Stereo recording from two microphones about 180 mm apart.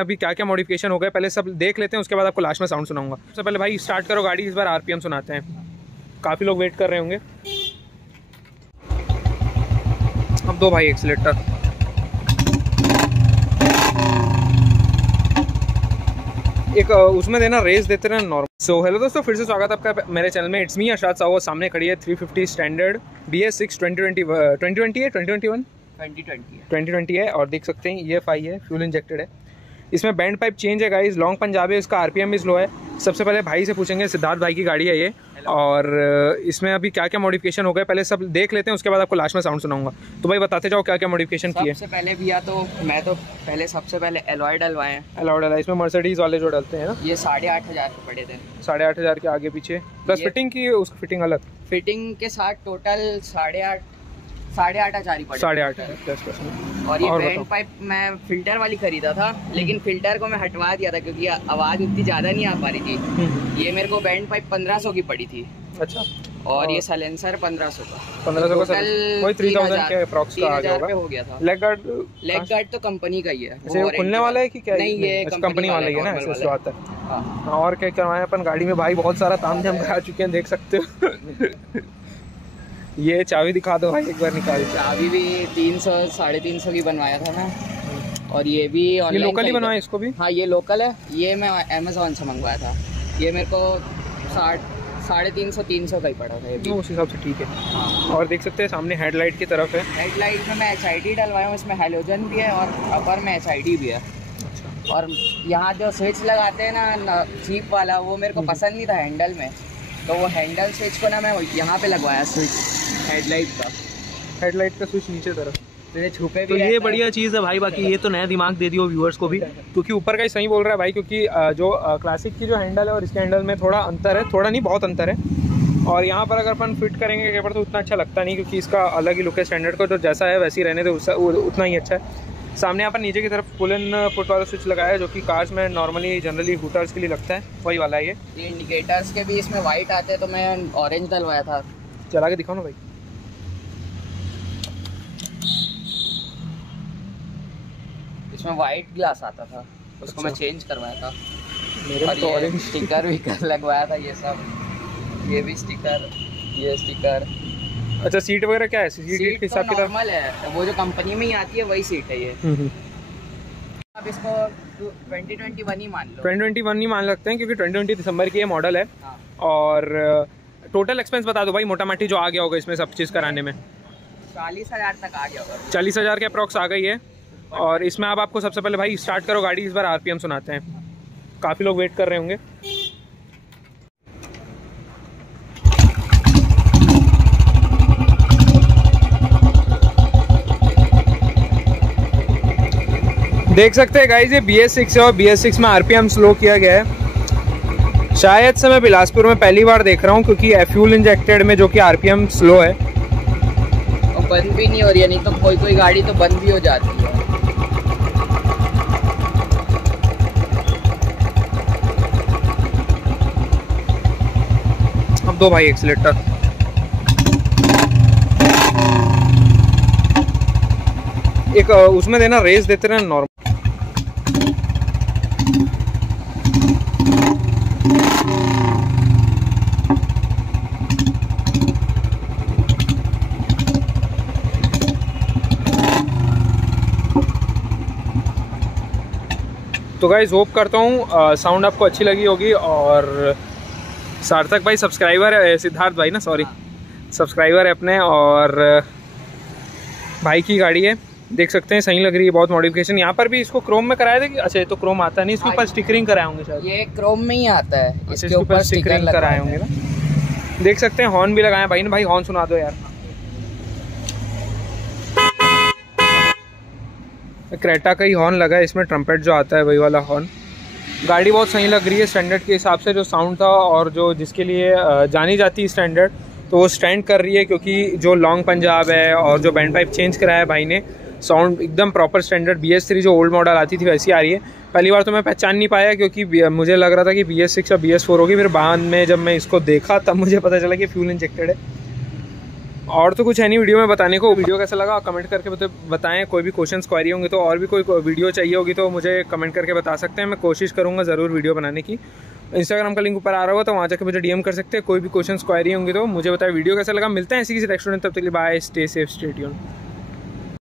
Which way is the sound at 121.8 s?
15° left (ahead or behind).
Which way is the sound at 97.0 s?
5° right (ahead or behind).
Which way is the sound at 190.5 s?
5° right (ahead or behind).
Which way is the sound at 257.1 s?
40° left (ahead or behind).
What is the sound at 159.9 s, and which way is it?
Speech, 25° right (ahead or behind).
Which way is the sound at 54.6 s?
15° right (ahead or behind).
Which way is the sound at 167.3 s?
10° right (ahead or behind).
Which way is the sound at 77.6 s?
5° right (ahead or behind).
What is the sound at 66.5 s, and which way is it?
Speech, 50° right (ahead or behind).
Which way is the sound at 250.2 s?
5° right (ahead or behind).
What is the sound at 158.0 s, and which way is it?
Speech, 5° right (ahead or behind).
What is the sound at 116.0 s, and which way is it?
Speech, 45° left (ahead or behind).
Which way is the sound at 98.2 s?
10° left (ahead or behind).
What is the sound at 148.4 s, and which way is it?
Speech, 35° right (ahead or behind).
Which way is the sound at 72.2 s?
55° right (ahead or behind).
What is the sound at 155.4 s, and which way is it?
Speech, 60° right (ahead or behind).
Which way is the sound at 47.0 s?
50° right (ahead or behind).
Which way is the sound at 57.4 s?
55° right (ahead or behind).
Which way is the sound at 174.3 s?
15° right (ahead or behind).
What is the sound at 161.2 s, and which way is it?
Speech, 65° right (ahead or behind).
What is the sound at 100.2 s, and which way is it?
Speech, 50° left (ahead or behind).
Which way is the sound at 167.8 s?
5° left (ahead or behind).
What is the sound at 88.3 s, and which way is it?
Speech, 45° left (ahead or behind).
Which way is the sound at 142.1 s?
20° right (ahead or behind).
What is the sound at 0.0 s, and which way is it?
Speech, centre (ahead or behind).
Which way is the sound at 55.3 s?
10° right (ahead or behind).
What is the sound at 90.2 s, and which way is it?
Speech, 25° left (ahead or behind).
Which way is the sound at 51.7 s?
55° right (ahead or behind).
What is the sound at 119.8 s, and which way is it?
Speech, 5° right (ahead or behind).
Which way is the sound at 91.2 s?
50° left (ahead or behind).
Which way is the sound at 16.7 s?
5° right (ahead or behind).